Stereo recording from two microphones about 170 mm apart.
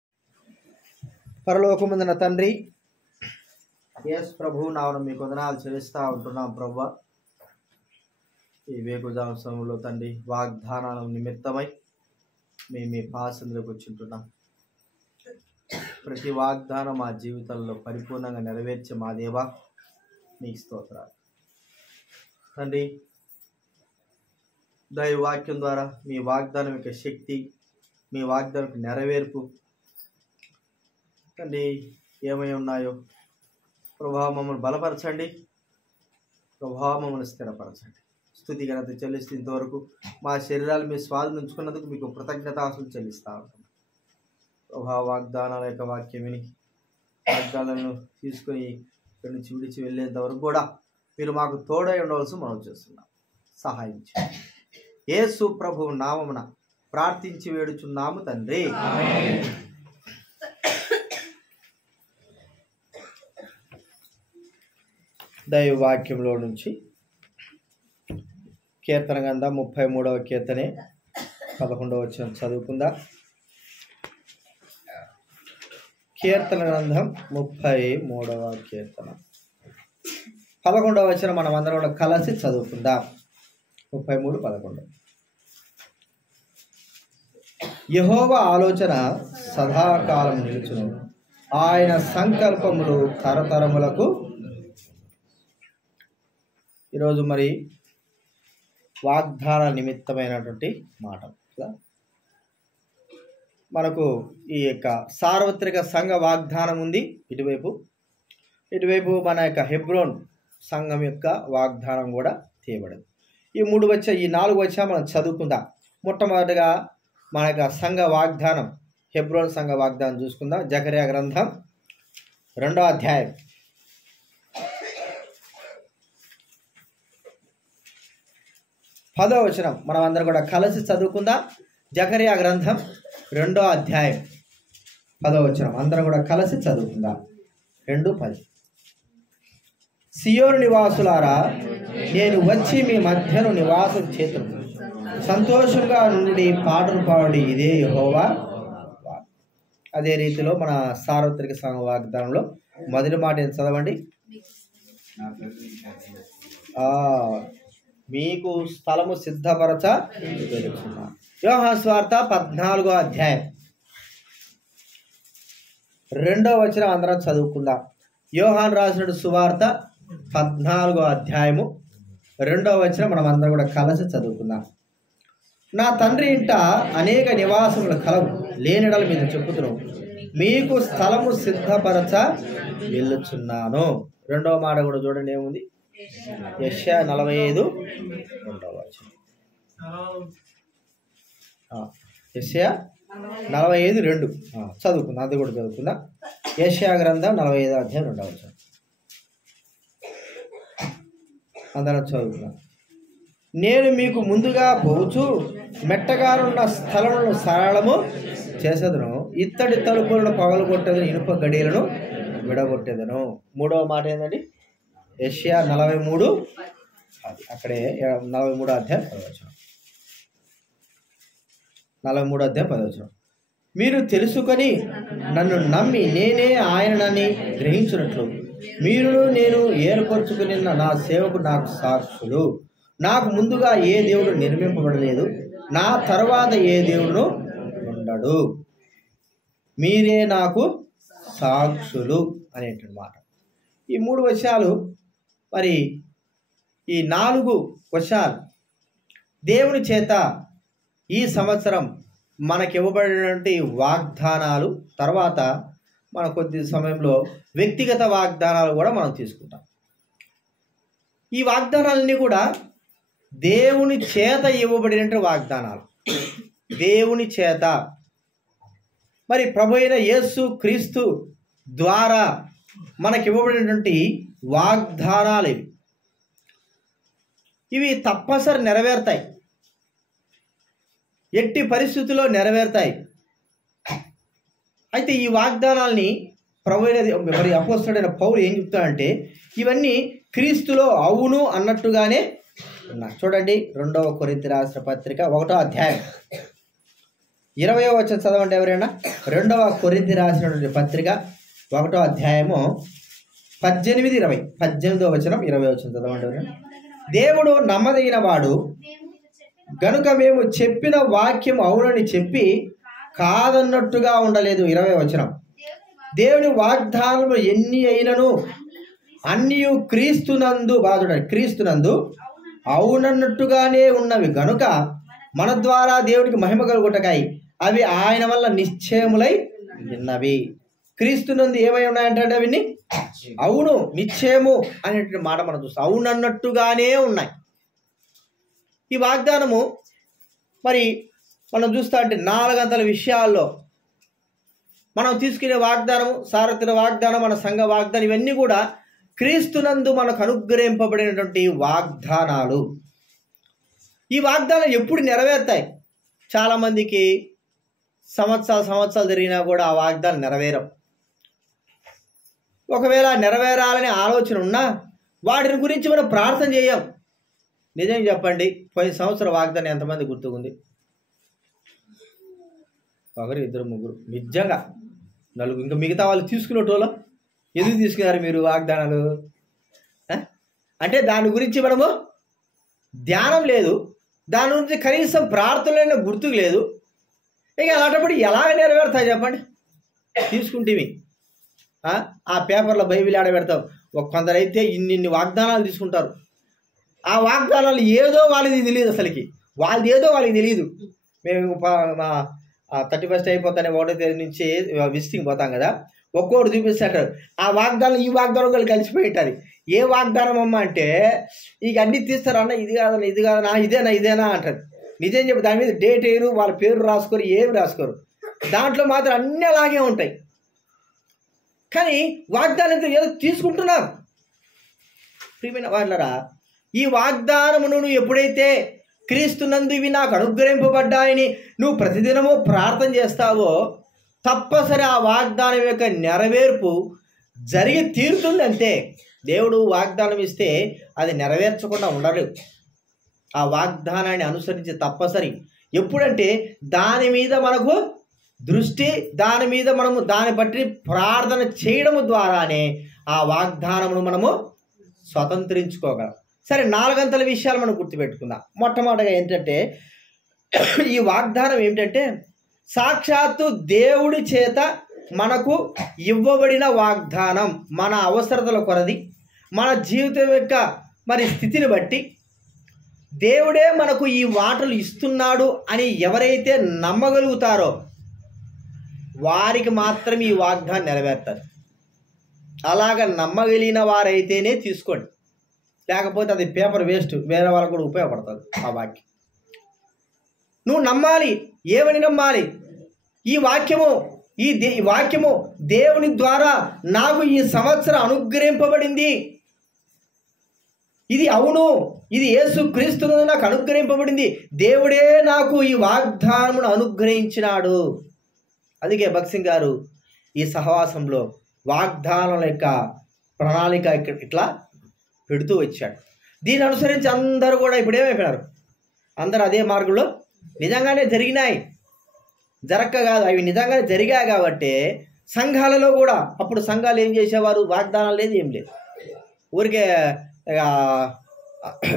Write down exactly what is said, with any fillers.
పరలోకమందున తండ్రి యేసు ప్రభు నామమున మీకు వందనాలు చెల్లిస్తా ఉంటున్నాం ప్రభువా. ఈ వేకుజాము సమయంలో తండ్రి వాగ్దానాల నిమిత్తమై మేము మీ పాసందులకు వచ్చింటున్నాం. ప్రతి వాగ్దానం మా జీవితంలో పరిపూర్ణంగా నెరవేర్చే మా దేవా మీకు స్తోత్రాలు తండ్రి. దైవవాక్యం ద్వారా మీ వాగ్దానం యొక్క శక్తి, మీ వాగ్దానం నెరవేర్పు తండ్రి ఏమై ఉన్నాయో ప్రభావం మమ్మల్ని బలపరచండి, ప్రభావం మమ్మల్ని స్థిరపరచండి. స్తుతి ఘనత చెల్లిస్తూ ఇంతవరకు మా శరీరాలు మీ స్వాధీనం ఉంచుకున్నందుకు మీకు కృతజ్ఞతాస్తులు చెల్లిస్తూ ఉంటాం. ప్రభావ వాగ్దానాల యొక్క వాక్యం విని వాగ్దానాలను తీసుకొని ఇక్కడి నుంచి విడిచి వెళ్ళేంత వరకు కూడా మీరు మాకు తోడై ఉండవలసి మనం చేస్తున్నాం. సహాయం చేయండి. యేసు ప్రభు నామమున ప్రార్థించి వేడుచున్నాము తండ్రి. దైవ వాక్యంలో నుంచి కీర్తన గ్రంథం ముప్పై మూడవ కీర్తనే పదకొండవ వచనం చదువుకుందా. కీర్తన గ్రంథం ముప్పై మూడవ కీర్తన పదకొండవ వచనం మనం అందరం కూడా కలిసి చదువుకుందాం. ముప్పై మూడు పదకొండు. యెహోవా ఆలోచన సదాకాలం నిలుచును, ఆయన సంకల్పములు తరతరములకు. ఈరోజు మరి వాగ్దాన నిమిత్తమైనటువంటి మాట. మనకు ఈ యొక్క సార్వత్రిక సంఘ వాగ్దానం ఉంది ఇటువైపు, ఇటువైపు మన యొక్క హెబ్రోన్ సంఘం యొక్క వాగ్దానం కూడా తీయబడింది. ఈ మూడు వచ్చా ఈ నాలుగు వచ్చా మనం చదువుకుందాం. మొట్టమొదటిగా మన యొక్క సంఘ వాగ్దానం, హెబ్రోన్ సంఘ వాగ్దానం చూసుకుందాం. జకర్యా గ్రంథం రెండో అధ్యాయం పదో వచనం మనం అందరం కూడా కలిసి చదువుకుందాం. జకర్యా గ్రంథం రెండో అధ్యాయం పదో వచనం అందరం కూడా కలిసి చదువుకుందాం. రెండు పది. సియోను నివాసులారా, నేను వచ్చి మీ మధ్యను నివాసం చేతును, సంతోషంగా నుండి పాటలు పాడి, ఇదే యెహోవా. అదే రీతిలో మన సార్వత్రిక సంఘ వాగ్దానంలో మొదటి మాట ఏం చదవండి. మీకు స్థలము సిద్ధపరచ వెలుచున్నాను. యోహాను సువార్త పద్నాలుగో అధ్యాయం రెండో వచనం అందరం చదువుకుందాం. యోహాను రాసిన సువార్త పద్నాలుగో అధ్యాయము రెండో వచనం మనం అందరం కూడా కలిసి చదువుకుందాం. నా తండ్రి ఇంట అనేక నివాసములు కలవు, లేనిడల మీద చెప్పుతున్నాను, మీకు స్థలము సిద్ధపరచ వెళ్ళుచున్నాను. రెండవ మాట కూడా చూడండి ఏముంది. యెషయా నలభై ఐదు రెండవ వచనం. యెషయా నలభై ఐదు రెండు చదువుకుందాం. అది కూడా చదువుకుందాం. యెషయా గ్రంథం నలభై ఐదో అధ్యాయం రెండవ వచనం అందరం చదువుకుందాం. నేను మీకు ముందుగా పోవచ్చు, మెట్టగానున్న స్థలములను సరళము చేసేదను, ఇత్తడి తలుపులను పగలగొట్టేదను, ఇనుప గడియలను విడగొట్టేదను. మూడవ మాట ఏంటండి. యెషయా నలభై మూడు అక్కడే నలభై మూడో అధ్యాయం పదవచనం నలభై మూడో అధ్యాయం పదవచనం. మీరు తెలుసుకొని నన్ను నమ్మి నేనే ఆయనని గ్రహించినట్లు మీరు నేను ఏర్పరచుకుని నా సేవకు నాకు సాక్షులు. నాకు ముందుగా ఏ దేవుడు నిర్మింపబడలేదు, నా తర్వాత ఏ దేవుడు ఉండడు, మీరే నాకు సాక్షులు అనేటువంటి మాట. ఈ మూడు విషయాలు మరి ఈ నాలుగు వచనాలు దేవుని చేత ఈ సంవత్సరం మనకి ఇవ్వబడినటువంటి వాగ్దానాలు. తర్వాత మన కొద్ది సమయంలో వ్యక్తిగత వాగ్దానాలు కూడా మనం తీసుకుంటాం. ఈ వాగ్దానాలన్నీ కూడా దేవుని చేత ఇవ్వబడినటువంటి వాగ్దానాలు. దేవుని చేత మరి ప్రభు అయిన యేసు క్రీస్తు ద్వారా మనకి ఇవ్వబడినటువంటి వాగ్దానాలు ఇవి. ఇవి తప్పనిసరి నెరవేరుతాయి. ఎట్టి పరిస్థితుల్లో నెరవేరుతాయి. అయితే ఈ వాగ్దానాల్ని ప్రభు మరి అపోస్తలుడైన పౌలు ఏం చెప్తాడంటే ఇవన్నీ క్రీస్తులో అవును అన్నట్టుగానే ఉన్నాయి. చూడండి రెండవ కొరింథీ రాసిన పత్రిక ఒకటో అధ్యాయం ఇరవయో వచనం చదవండి ఎవరైనా. రెండవ కొరింథీ రాసినటువంటి పత్రిక ఒకటో అధ్యాయము పద్దెనిమిది ఇరవై పద్దెనిమిదో వచనం ఇరవై వచనం చదవండి ఎవరైనా. దేవుడు నమ్మదగిన వాడు గనుక మేము చెప్పిన వాక్యం అవునని చెప్పి కాదన్నట్టుగా ఉండలేదు. ఇరవై వచనం దేవుని వాగ్దానములు ఎన్ని అయినను అన్నీ క్రీస్తునందు బాధుడ క్రీస్తునందు అవునన్నట్టుగానే ఉన్నవి గనుక మన ద్వారా దేవునికి మహిమ కలుగుటకాయి అవి ఆయన వల్ల నిశ్చయములై విన్నవి. క్రీస్తునందు ఏమై ఉన్నాయంటే అవి అవును నిశ్చయము అనేటువంటి మాట మనం చూస్తాం. అవునన్నట్టుగానే ఉన్నాయి. ఈ వాగ్దానము మరి మనం చూస్తా అంటే నాలుగంతల విషయాల్లో మనం తీసుకునే వాగ్దానము, సార్వత్రిక వాగ్దానం, మన సంఘ వాగ్దానం ఇవన్నీ కూడా క్రీస్తునందు మనకు అనుగ్రహింపబడినటువంటి వాగ్దానాలు. ఈ వాగ్దానాలు ఎప్పుడు నెరవేరుతాయి? చాలామందికి సంవత్సరాలు సంవత్సరాలు జరిగినా కూడా ఆ వాగ్దానం నెరవేరం. ఒకవేళ నెరవేరాలనే ఆలోచన ఉన్నా వాటిని గురించి మనం ప్రార్థన చేయం. నిజం చెప్పండి, పోయిన సంవత్సరం వాగ్దానం ఎంతమంది గుర్తుకుంది? ఒకరు ఇద్దరు ముగ్గురు, నిజంగా నలుగురు. ఇంకా మిగతా వాళ్ళు తీసుకునేటోళ్ళం. ఎందుకు తీసుకున్నారు మీరు వాగ్దానాలు అంటే దాని గురించి మనము ధ్యానం లేదు, దాని గురించి కనీసం ప్రార్థనలైనా గుర్తుకు లేదు. ఇక అలాంటప్పుడు ఎలాగ నెరవేరుతాయి చెప్పండి? తీసుకుంటేవి ఆ పేపర్లో బైబిల్ ఆడబెడతాం. ఒక కొందరైతే ఇన్నిన్ని వాగ్దానాలు తీసుకుంటారు. ఆ వాగ్దానాలు ఏదో వాళ్ళకి తెలియదు, అసలుకి వాళ్ళది ఏదో వాళ్ళకి తెలియదు. మేము థర్టీ ఫస్ట్ అయిపోతానే ఒకటో తేదీ నుంచి విజిటింగ్ పోతాం కదా, ఒక్కొక్కటి చూపిస్తారు. ఆ వాగ్దానం ఈ వాగ్దానం వాళ్ళు కలిసిపోయి ఉంటారు. ఏ వాగ్దానం అమ్మ అంటే ఇక అన్నీ తీస్తారు. అన్న ఇది కాదన్నా ఇది కాదన్నా ఇదేనా ఇదేనా అంటారు. నిజం చెప్పి దాని మీద డేట్ వేయరు, వాళ్ళ పేరు రాసుకోరు, ఏమి రాసుకోరు. దాంట్లో మాత్రం అన్నీ అలాగే ఉంటాయి. కానీ వాగ్దానం ఏదో తీసుకుంటున్నారు. ప్రియమైన వాళ్ళరా, ఈ వాగ్దానమును నువ్వు ఎప్పుడైతే క్రీస్తునందు ఇవి నాకు అనుగ్రహింపబడ్డాయని నువ్వు ప్రతిదినము ప్రార్థన చేస్తావో తప్పసరి ఆ వాగ్దానం యొక్క నెరవేర్పు జరిగి తీరుతుంది. అంతే. దేవుడు వాగ్దానం ఇస్తే అది నెరవేర్చకుండా ఉండలేవు. ఆ వాగ్దానాన్ని అనుసరించి తప్పసరి. ఎప్పుడంటే దాని మీద మనకు దృష్టి, దాని మీద మనము దాన్ని బట్టి ప్రార్థన చేయడము ద్వారానే ఆ వాగ్దానమును మనము స్వతంత్రించుకోగలం. సరే, నాలుగంతల విషయాలు మనం గుర్తుపెట్టుకుందాం. మొట్టమొదటిగా ఏంటంటే ఈ వాగ్దానం ఏమిటంటే సాక్షాత్తు దేవుడి చేత మనకు ఇవ్వబడిన వాగ్దానం. మన అవసరతల కొరది, మన జీవితం యొక్క మరి స్థితిని బట్టి దేవుడే మనకు ఈ మాటలు ఇస్తున్నాడు అని ఎవరైతే నమ్మగలుగుతారో వారికి మాత్రం ఈ వాగ్దానం నెరవేరుతారు. అలాగ నమ్మగలిగిన వారైతేనే తీసుకోండి, లేకపోతే అది పేపర్ వేస్ట్, వేరే వాళ్ళకు కూడా ఉపయోగపడుతుంది ఆ వాక్యం. నువ్వు నమ్మాలి. ఏమని నమ్మాలి? ఈ వాక్యము ఈ దే వాక్యము దేవుని ద్వారా నాకు ఈ సంవత్సరం అనుగ్రహింపబడింది. ఇది అవును, ఇది యేసు క్రీస్తును నాకు అనుగ్రహింపబడింది. దేవుడే నాకు ఈ వాగ్దానమును అనుగ్రహించినాడు. అందుకే భక్సింగ్ గారు ఈ సహవాసంలో వాగ్దానాల యొక్క ప్రణాళిక ఇట్లా పెడుతూ వచ్చాడు. దీన్ని అనుసరించి అందరూ కూడా ఇప్పుడు ఏమైపోయినారు? అందరూ అదే మార్గంలో నిజంగానే జరిగినాయి. జరక్క కాదు, అవి నిజంగానే జరిగాయి. కాబట్టి సంఘాలలో కూడా అప్పుడు సంఘాలు ఏం చేసేవారు? వాగ్దానాలు లేదు, ఏం లేదు. ఊరికే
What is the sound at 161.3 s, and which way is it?
Speech, 5° right (ahead or behind).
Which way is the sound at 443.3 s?
Centre (ahead or behind).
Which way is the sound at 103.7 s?
Centre (ahead or behind).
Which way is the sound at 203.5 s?
5° right (ahead or behind).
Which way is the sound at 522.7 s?
5° right (ahead or behind).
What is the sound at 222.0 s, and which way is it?
Speech, centre (ahead or behind).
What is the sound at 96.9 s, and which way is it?
Speech, centre (ahead or behind).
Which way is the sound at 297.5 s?
Centre (ahead or behind).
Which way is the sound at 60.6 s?
5° left (ahead or behind).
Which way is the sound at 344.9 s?
10° right (ahead or behind).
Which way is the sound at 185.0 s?
10° left (ahead or behind).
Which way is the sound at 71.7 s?
5° right (ahead or behind).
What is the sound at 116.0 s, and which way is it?
Speech, centre (ahead or behind).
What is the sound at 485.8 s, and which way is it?
A man's voice, centre (ahead or behind).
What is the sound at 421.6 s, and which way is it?
A man's voice, 5° right (ahead or behind).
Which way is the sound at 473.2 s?
5° right (ahead or behind).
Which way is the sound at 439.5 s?
5° right (ahead or behind).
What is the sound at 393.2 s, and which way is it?
Speech, centre (ahead or behind).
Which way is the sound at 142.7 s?
5° right (ahead or behind).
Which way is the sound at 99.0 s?
5° left (ahead or behind).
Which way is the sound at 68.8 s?
Centre (ahead or behind).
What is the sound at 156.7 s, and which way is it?
Speech, centre (ahead or behind).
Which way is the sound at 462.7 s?
5° right (ahead or behind).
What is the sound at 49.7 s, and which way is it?
Speech, centre (ahead or behind).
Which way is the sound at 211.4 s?
Centre (ahead or behind).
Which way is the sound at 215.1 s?
5° right (ahead or behind).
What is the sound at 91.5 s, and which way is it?
A man's voice, centre (ahead or behind).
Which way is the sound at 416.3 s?
Centre (ahead or behind).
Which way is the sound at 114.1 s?
Centre (ahead or behind).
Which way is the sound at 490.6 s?
5° right (ahead or behind).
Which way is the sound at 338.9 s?
5° right (ahead or behind).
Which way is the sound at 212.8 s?
Centre (ahead or behind).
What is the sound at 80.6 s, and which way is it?
A man's voice, centre (ahead or behind).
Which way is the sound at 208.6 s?
Centre (ahead or behind).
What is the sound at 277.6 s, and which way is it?
Speech, 5° right (ahead or behind).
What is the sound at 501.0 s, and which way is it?
A man's voice, 5° right (ahead or behind).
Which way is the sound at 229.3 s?
Centre (ahead or behind).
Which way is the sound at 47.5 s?
5° left (ahead or behind).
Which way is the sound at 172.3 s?
5° right (ahead or behind).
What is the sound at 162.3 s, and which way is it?
Speech, 5° right (ahead or behind).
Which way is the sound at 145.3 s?
5° right (ahead or behind).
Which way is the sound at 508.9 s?
5° right (ahead or behind).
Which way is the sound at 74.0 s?
15° left (ahead or behind).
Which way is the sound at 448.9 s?
Centre (ahead or behind).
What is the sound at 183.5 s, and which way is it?
Speech, centre (ahead or behind).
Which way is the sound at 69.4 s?
5° left (ahead or behind).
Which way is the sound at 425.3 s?
Centre (ahead or behind).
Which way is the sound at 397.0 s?
5° right (ahead or behind).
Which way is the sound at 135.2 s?
Centre (ahead or behind).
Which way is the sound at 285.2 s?
5° right (ahead or behind).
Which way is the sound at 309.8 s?
Centre (ahead or behind).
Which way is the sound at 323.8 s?
Centre (ahead or behind).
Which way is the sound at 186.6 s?
5° right (ahead or behind).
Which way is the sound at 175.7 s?
Centre (ahead or behind).